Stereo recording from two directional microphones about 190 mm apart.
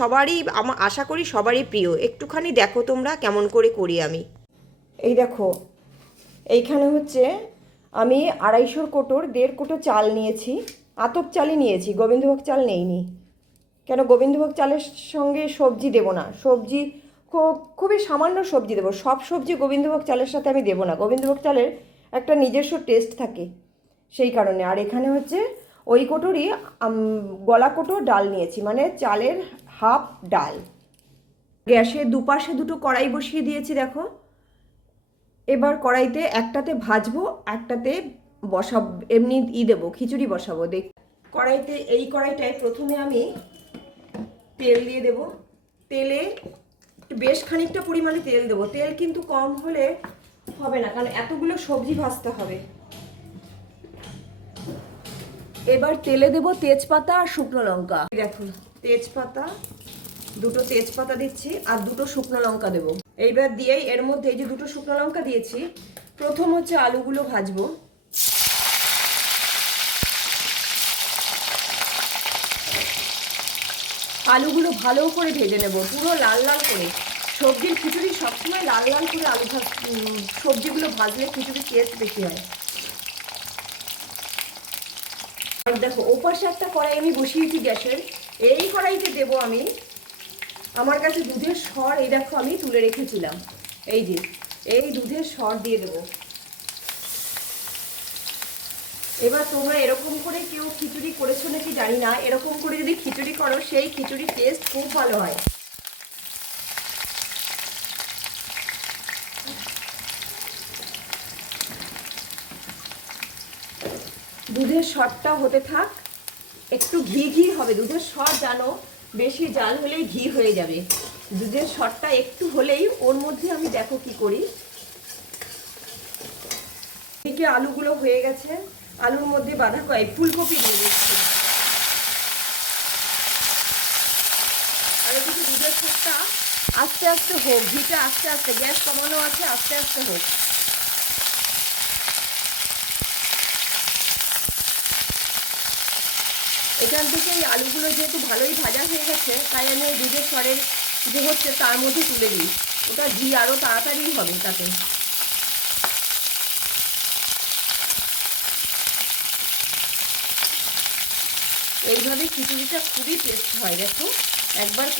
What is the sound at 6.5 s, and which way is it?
A woman's voice, centre (ahead or behind).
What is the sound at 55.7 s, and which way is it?
A woman's voice, 55° right (ahead or behind).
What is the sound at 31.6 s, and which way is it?
Speech, centre (ahead or behind).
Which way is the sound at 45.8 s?
50° right (ahead or behind).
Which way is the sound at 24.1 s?
5° right (ahead or behind).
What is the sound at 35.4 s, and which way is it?
Speech, centre (ahead or behind).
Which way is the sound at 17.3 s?
10° left (ahead or behind).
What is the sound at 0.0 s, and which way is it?
A woman's voice, centre (ahead or behind).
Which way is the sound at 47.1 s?
55° right (ahead or behind).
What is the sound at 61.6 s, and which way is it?
A woman's voice, 60° right (ahead or behind).